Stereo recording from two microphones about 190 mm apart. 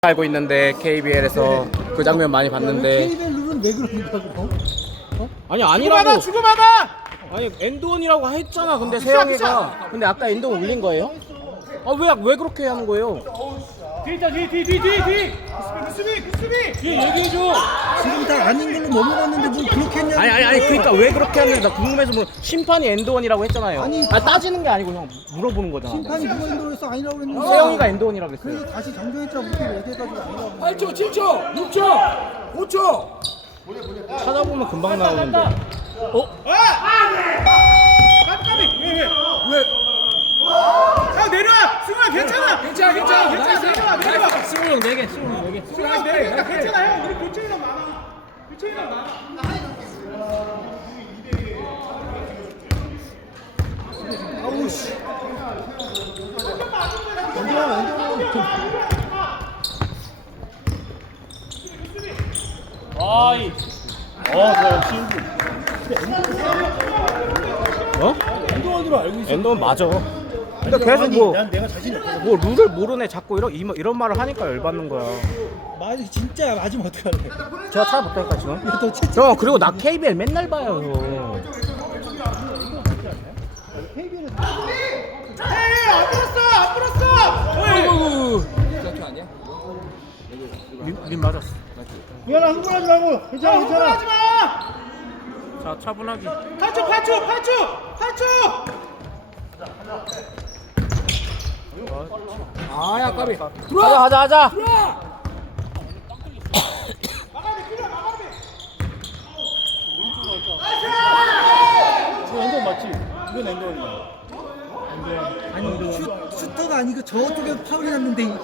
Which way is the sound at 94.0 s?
55° left (ahead or behind).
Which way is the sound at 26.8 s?
25° left (ahead or behind).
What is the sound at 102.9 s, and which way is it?
Speech, 20° left (ahead or behind).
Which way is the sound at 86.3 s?
55° left (ahead or behind).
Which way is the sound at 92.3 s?
45° right (ahead or behind).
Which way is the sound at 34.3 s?
30° right (ahead or behind).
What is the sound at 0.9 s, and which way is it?
Speech, 15° right (ahead or behind).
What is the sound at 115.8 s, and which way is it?
A man's voice, 70° left (ahead or behind).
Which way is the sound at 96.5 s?
60° left (ahead or behind).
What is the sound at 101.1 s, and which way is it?
Basketball bounce, 10° right (ahead or behind).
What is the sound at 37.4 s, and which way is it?
Smoke detector, 45° left (ahead or behind).